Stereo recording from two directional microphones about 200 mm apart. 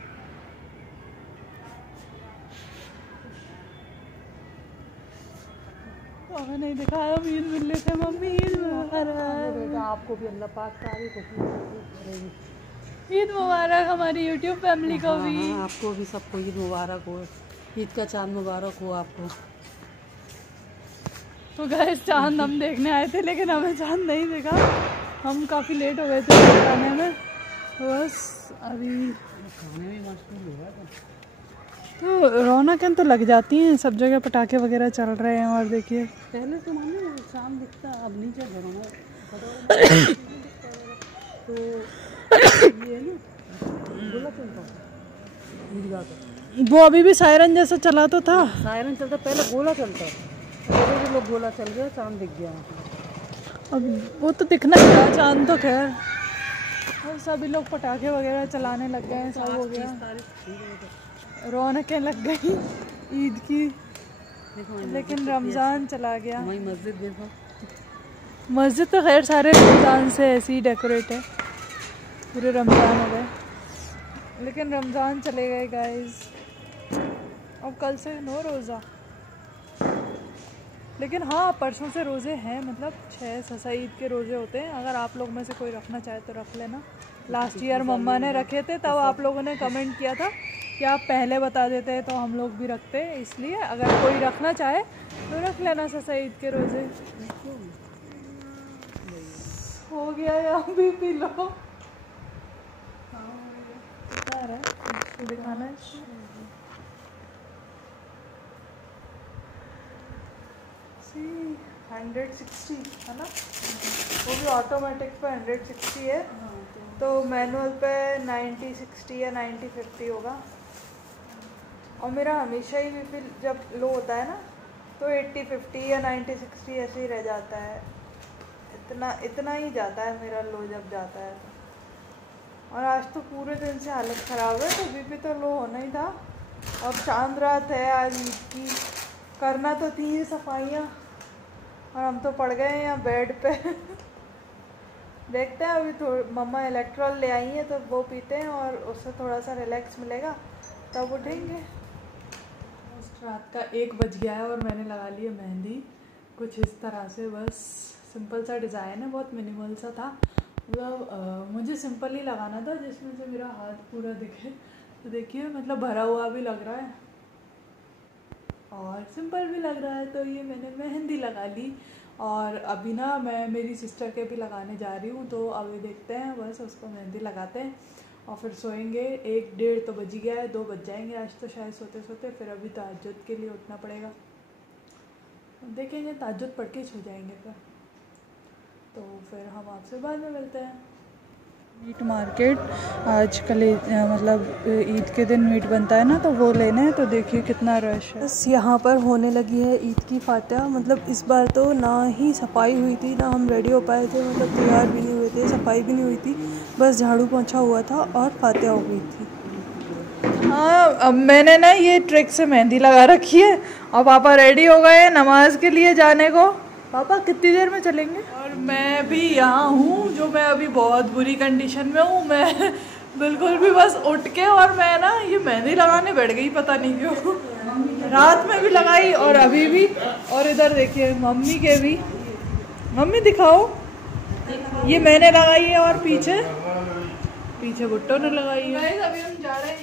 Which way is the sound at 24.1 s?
10° left (ahead or behind).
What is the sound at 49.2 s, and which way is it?
Speech, 20° right (ahead or behind).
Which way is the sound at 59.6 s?
25° left (ahead or behind).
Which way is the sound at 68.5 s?
5° right (ahead or behind).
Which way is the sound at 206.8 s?
25° right (ahead or behind).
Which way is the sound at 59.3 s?
50° left (ahead or behind).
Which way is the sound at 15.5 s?
20° left (ahead or behind).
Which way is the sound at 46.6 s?
25° right (ahead or behind).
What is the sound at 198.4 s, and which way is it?
Speech, 25° right (ahead or behind).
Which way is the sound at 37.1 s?
50° right (ahead or behind).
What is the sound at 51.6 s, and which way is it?
Speech, 15° right (ahead or behind).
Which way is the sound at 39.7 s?
30° right (ahead or behind).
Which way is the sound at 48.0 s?
30° right (ahead or behind).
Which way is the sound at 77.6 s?
15° left (ahead or behind).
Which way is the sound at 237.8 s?
10° left (ahead or behind).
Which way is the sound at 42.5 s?
15° right (ahead or behind).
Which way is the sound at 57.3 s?
15° left (ahead or behind).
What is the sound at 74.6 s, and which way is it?
Speech, 15° left (ahead or behind).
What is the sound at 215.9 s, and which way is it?
A woman's voice, 5° left (ahead or behind).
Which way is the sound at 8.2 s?
15° left (ahead or behind).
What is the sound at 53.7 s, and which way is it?
Speech, 20° right (ahead or behind).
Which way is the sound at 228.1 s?
10° right (ahead or behind).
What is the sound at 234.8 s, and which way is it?
A woman's voice, 10° left (ahead or behind).